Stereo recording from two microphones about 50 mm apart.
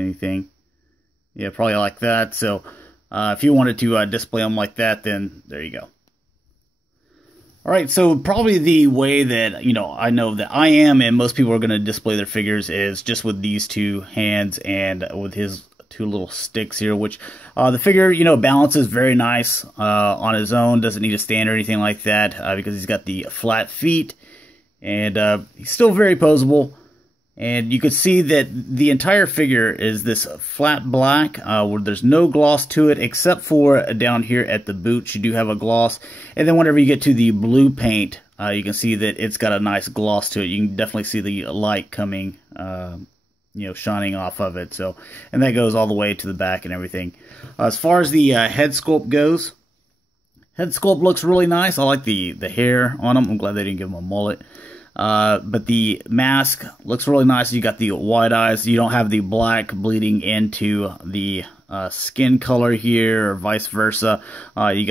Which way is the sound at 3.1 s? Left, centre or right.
Left.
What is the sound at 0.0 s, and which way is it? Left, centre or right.
Speech, left.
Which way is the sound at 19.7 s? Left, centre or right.
Left.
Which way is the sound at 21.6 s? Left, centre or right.
Left.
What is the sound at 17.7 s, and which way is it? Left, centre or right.
Speech, left.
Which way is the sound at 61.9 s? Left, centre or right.
Left.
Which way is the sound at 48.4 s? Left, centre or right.
Centre.